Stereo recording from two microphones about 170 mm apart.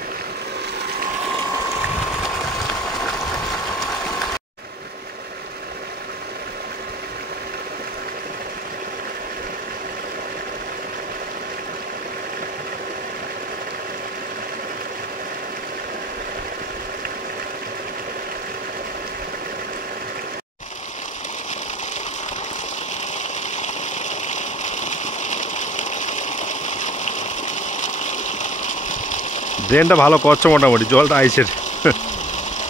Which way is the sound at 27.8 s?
45° left (ahead or behind).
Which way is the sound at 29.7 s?
10° left (ahead or behind).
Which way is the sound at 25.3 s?
45° left (ahead or behind).